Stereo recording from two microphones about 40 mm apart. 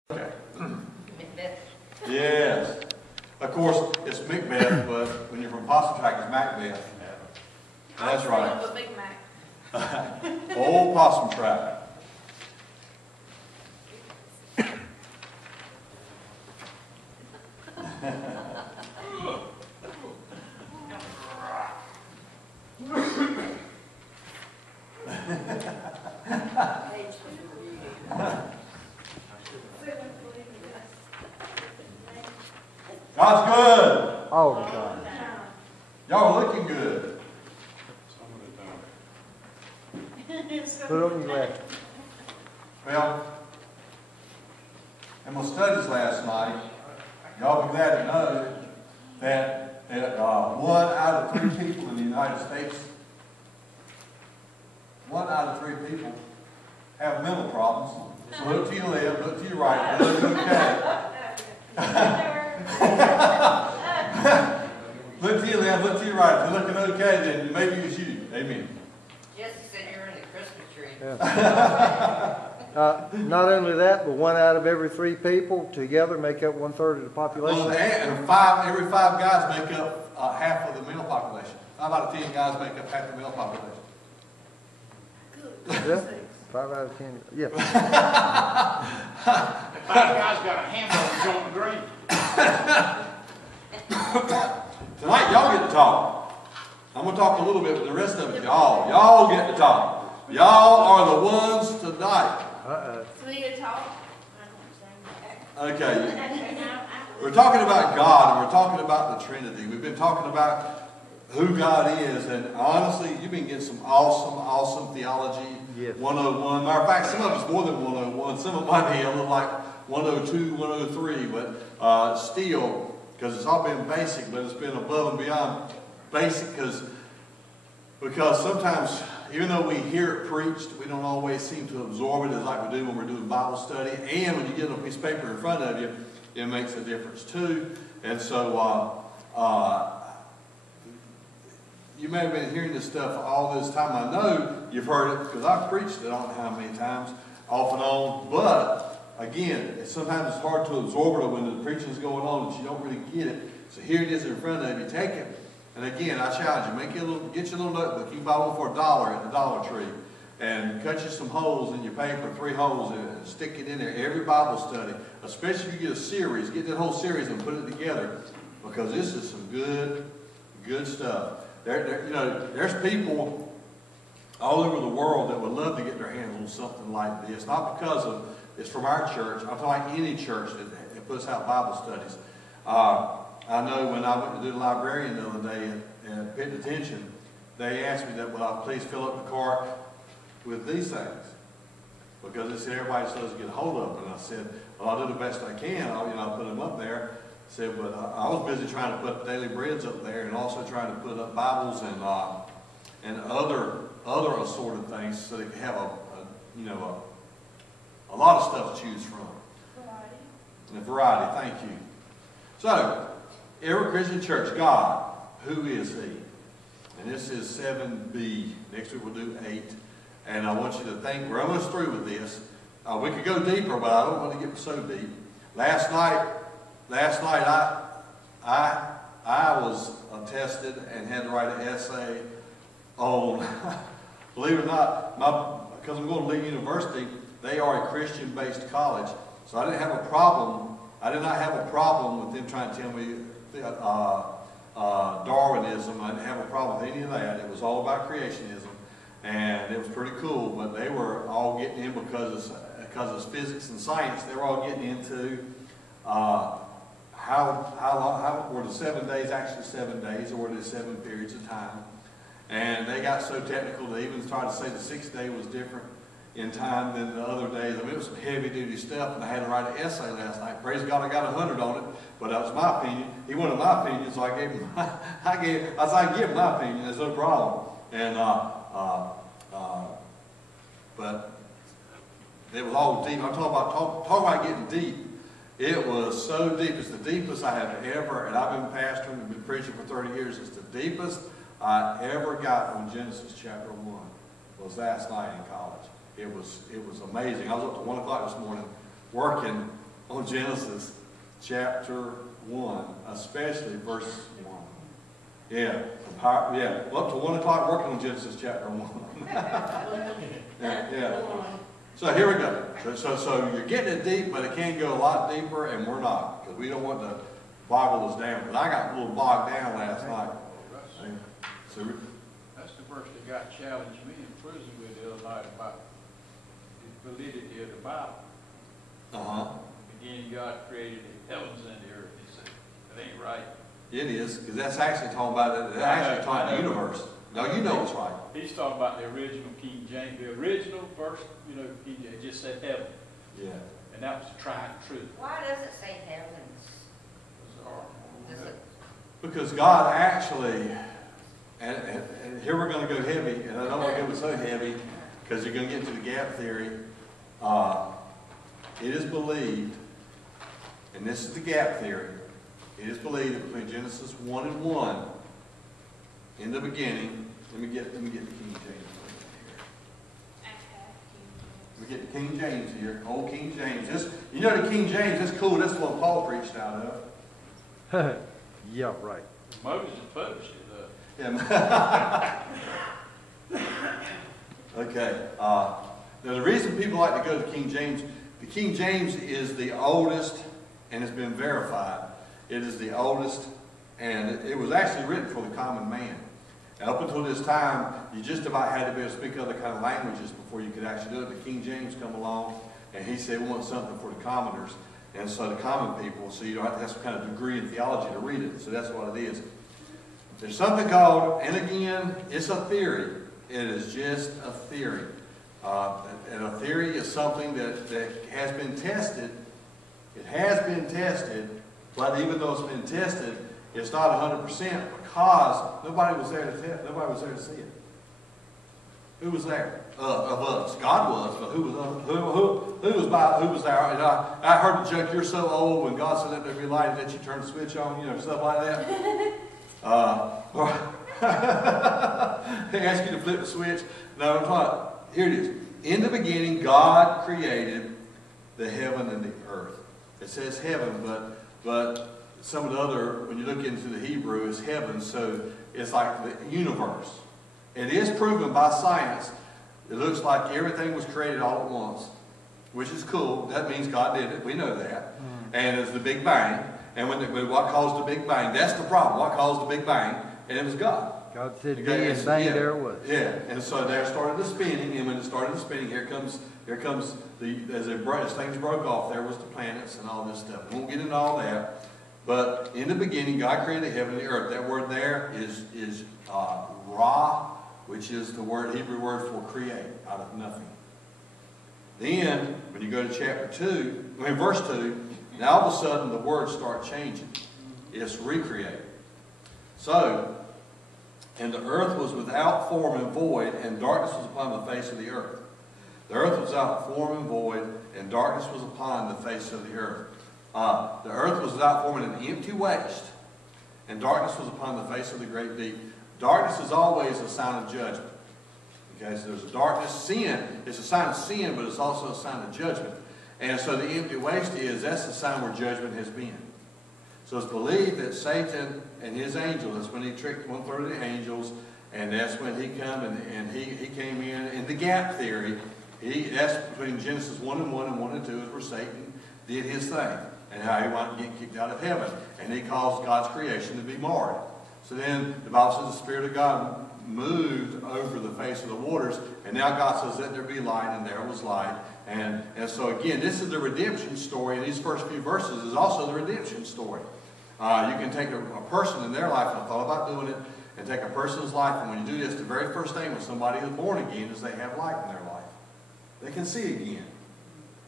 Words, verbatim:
Okay. Macbeth. Yes. Of course, it's Macbeth, but when you're from Possum Track, it's Macbeth. That's right. Big Mac. Old Possum Track. God's good. All the time. Y'all are looking good. Put on your glasses. Well, in my studies last night, y'all be glad to know that, that uh, one out of three people in the United States, one out of three people have mental problems. So look to your left, look to your right, look okay. Look to your left, look to your right. If you're looking okay, then maybe it's you. Amen. Yes, you said you're in the Christmas tree. Yeah. uh, not only that, but one out of every three people together make up one third of the population. Well, and five, every five guys make up uh, half of the male population. Five out of ten guys make up half the male population. Good. Yeah. Five out of ten. Yeah. Five guys got a hamburger on the green. Tonight, y'all get to talk. I'm going to talk a little bit, but the rest of it, y'all. Y'all get to talk. Y'all are the ones tonight. Uh-oh. So we get to talk? Okay. We're talking about God, and we're talking about the Trinity. We've been talking about who God is, and honestly, you've been getting some awesome, awesome theology. Yes. one oh one. Matter of fact, some of it's more than one oh one. Some of it might be a little like one oh two, one oh three, but uh, still, because it's all been basic, but it's been above and beyond basic, because because sometimes, even though we hear it preached, we don't always seem to absorb it as like we do when we're doing Bible study. And when you get a piece of paper in front of you, it makes a difference too. And so, uh, uh, you may have been hearing this stuff all this time. I know you've heard it because I've preached it, I don't know how many times, off and on. But, again, sometimes it's hard to absorb it when the preaching is going on that you don't really get it. So here it is in front of you. Take it. And again, I challenge you, make you a little, get you a little notebook. You can buy one for a dollar at the Dollar Tree. And cut you some holes in your paper, three holes in it, and stick it in there. Every Bible study, especially if you get a series, get that whole series and put it together. Because this is some good Good stuff. There, there, you know, there's people all over the world that would love to get their hands on something like this. Not because of it's from our church. I'm talking like any church that, that puts out Bible studies. Uh, I know when I went to do the librarian the other day and, and paid attention, they asked me that, will I please fill up the cart with these things? Because they said everybody supposed to get a hold of them. And I said, well, I'll do the best I can. I'll, you know, I'll put them up there. I said, but I, I was busy trying to put daily breads up there and also trying to put up Bibles and uh, and other other assorted things so they could have a, a you know a, a lot of stuff to choose from. Variety. And a variety. Thank you. So, every Christian church, God, who is He? And this is seven B. Next week we'll do eight. And I want you to think, we're almost through with this. Uh, we could go deeper, but I don't want to get so deep. Last night, last night I, I, I was uh, tested and had to write an essay on, believe it or not, my, because I'm going to Lee University, they are a Christian-based college. So I didn't have a problem, I did not have a problem with them trying to tell me uh, uh, Darwinism. I didn't have a problem with any of that. It was all about creationism. And it was pretty cool, but they were all getting in because of, because of physics and science. They were all getting into uh, how, how, long, how were the seven days actually seven days, or were they seven periods of time? And they got so technical they even tried to say the sixth day was different in time than the other days. I mean, it was some heavy-duty stuff, and I had to write an essay last night. Praise God, I got a hundred on it, but that was my opinion. He wanted my opinion, so I gave him. I gave. I said I can give him my opinion. There's no problem. And. Uh, Uh, uh, but it was all deep. I'm talking about talk, talk about getting deep. It was so deep. It's the deepest I have ever, and I've been pastoring and been preaching for thirty years. It's the deepest I ever got on Genesis chapter one. Was last night in college. It was it was amazing. I was up to one o'clock this morning working on Genesis. chapter one, especially verse one. Yeah, power, yeah, up to one o'clock working on Genesis chapter one. yeah, yeah. So here we go. So, so, so you're getting it deep, but it can go a lot deeper, and we're not, because we don't want to boggle us down. But I got a little bogged down last night. So that's the verse that God challenged me in prison with the other night about the validity of the Bible. Uh-huh. Beginning God created the heavens and the earth. He said, that ain't right. It is, because that's actually talking about it. It's actually talking about the universe. No, you know it's right. He's talking about the original King James. The original first, you know, King James just said heaven. Yeah. And that was the tried truth. Why does it say heavens? Does it? Because God actually, and, and, and here we're going to go heavy, and I don't want to go so heavy, because you're going to get to the gap theory. Uh, it is believed, and this is the gap theory, it is believed that between Genesis one and one, in the beginning, let me get let me get the King James here. Let me get the King James here. Old King James. This, you know the King James, that's cool. That's the one Paul preached out of. Yeah, right. Moses published it though. Yeah. Okay. Uh, now the reason people like to go to King James, the King James is the oldest and has been verified. It is the oldest, and it, it was actually written for the common man. Now, up until this time, you just about had to be able to speak other kind of languages before you could actually do it. The King James come along, and he said we want something for the commoners, and so the common people, so you don't have to have some kind of degree in theology to read it. So that's what it is. There's something called, and again, it's a theory. It is just a theory. Uh, and a theory is something that, that has been tested. It has been tested, but even though it's been tested, it's not one hundred percent because nobody was there to test. Nobody was there to see it. Who was there? Uh, of us. God was, but who was uh, who, who, who was by who was there? And I, I heard the joke, you're so old when God said let there be light that you turn the switch on, you know, stuff like that. uh, they ask you to flip the switch. No, I'm talking. Here it is. In the beginning, God created the heaven and the earth. It says heaven, but but some of the other, when you look into the Hebrew, is heaven, so it's like the universe. It is proven by science. It looks like everything was created all at once, which is cool. That means God did it. We know that. Mm. And it's the Big Bang. And when, the, when what caused the Big Bang? That's the problem. What caused the Big Bang? And it was God. God said, okay, and bang, yeah, there it was. Yeah, and so there started the spinning, and when it started the spinning, here comes, here comes the as, it, as things broke off, there was the planets and all this stuff. We won't get into all that. But in the beginning, God created the heaven and the earth. That word there is, is uh, ra, which is the word Hebrew word for create, out of nothing. Then, when you go to chapter two, I mean verse two, now all of a sudden the words start changing. It's recreate. So, and the earth was without form and void, and darkness was upon the face of the earth. The earth was without form and void, and darkness was upon the face of the earth. Uh, the earth was without form and an empty waste, and darkness was upon the face of the great deep. Darkness is always a sign of judgment. Okay, so there's a darkness. Sin is a sign of sin, but it's also a sign of judgment. And so the empty waste is, that's the sign where judgment has been. So it's believed that Satan and his angels, that's when he tricked one third of the angels, and that's when he come and, and he, he came in. In the gap theory, he, that's between Genesis one and one and one and two is where Satan did his thing, and how he wanted to get kicked out of heaven. And he caused God's creation to be marred. So then the Bible says the Spirit of God moved over the face of the waters, and now God says, let there be light, and there was light. And, and so again, this is the redemption story, and these first few verses is also the redemption story. Uh, you can take a, a person in their life, and I thought about doing it, and take a person's life, and when you do this, the very first thing when somebody is born again is they have light in their life. They can see again.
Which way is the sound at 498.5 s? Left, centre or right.
Centre.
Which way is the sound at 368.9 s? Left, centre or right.
Right.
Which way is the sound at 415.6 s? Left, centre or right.
Centre.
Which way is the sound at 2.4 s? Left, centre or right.
Right.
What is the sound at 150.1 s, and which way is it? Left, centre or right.
A man's voice, centre.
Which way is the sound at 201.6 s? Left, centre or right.
Centre.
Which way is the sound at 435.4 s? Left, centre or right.
Centre.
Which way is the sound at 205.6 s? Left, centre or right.
Centre.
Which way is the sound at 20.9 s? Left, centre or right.
Centre.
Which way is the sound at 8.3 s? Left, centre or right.
Centre.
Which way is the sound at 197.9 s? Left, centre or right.
Centre.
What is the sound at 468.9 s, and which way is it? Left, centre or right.
A man's voice, centre.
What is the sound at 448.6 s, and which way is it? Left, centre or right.
A man's voice, centre.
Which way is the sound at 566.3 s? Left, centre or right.
Right.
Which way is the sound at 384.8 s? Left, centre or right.
Centre.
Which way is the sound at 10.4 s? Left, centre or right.
Right.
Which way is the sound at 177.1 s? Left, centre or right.
Centre.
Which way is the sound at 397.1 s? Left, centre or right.
Centre.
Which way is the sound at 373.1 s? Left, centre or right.
Left.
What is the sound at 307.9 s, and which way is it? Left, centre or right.
A man's voice, centre.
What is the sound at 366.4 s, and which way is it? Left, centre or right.
A man's voice, centre.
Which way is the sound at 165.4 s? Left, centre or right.
Centre.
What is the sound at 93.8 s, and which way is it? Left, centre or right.
Cough, centre.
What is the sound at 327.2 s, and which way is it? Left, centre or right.
A man's voice, right.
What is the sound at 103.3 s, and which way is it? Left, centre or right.
A woman's voice, right.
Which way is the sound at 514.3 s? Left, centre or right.
Centre.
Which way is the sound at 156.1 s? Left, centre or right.
Centre.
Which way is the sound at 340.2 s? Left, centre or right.
Right.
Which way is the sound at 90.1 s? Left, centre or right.
Right.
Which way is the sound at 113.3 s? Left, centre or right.
Centre.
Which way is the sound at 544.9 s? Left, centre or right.
Centre.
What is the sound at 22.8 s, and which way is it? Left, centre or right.
Chuckle, left.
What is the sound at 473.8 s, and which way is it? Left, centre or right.
A man's voice, right.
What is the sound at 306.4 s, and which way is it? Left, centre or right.
A man's voice, centre.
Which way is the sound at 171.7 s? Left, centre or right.
Centre.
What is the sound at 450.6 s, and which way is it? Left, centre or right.
A man's voice, centre.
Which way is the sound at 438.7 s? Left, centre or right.
Right.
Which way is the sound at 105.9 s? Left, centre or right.
Right.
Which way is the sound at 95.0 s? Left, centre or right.
Centre.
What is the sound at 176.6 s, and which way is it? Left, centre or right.
A man's voice, centre.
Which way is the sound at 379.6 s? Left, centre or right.
Right.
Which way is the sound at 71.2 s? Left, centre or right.
Right.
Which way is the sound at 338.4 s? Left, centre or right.
Right.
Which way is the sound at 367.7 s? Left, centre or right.
Right.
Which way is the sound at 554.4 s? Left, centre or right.
Centre.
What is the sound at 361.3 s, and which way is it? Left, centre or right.
A man's voice, centre.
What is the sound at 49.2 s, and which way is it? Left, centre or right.
A man's voice, left.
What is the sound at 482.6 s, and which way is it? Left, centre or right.
A man's voice, centre.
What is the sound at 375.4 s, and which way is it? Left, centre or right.
A man's voice, left.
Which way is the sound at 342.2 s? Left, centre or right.
Right.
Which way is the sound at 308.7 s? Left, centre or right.
Right.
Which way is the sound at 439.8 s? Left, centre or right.
Centre.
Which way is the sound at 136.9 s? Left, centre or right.
Centre.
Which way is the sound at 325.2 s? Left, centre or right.
Right.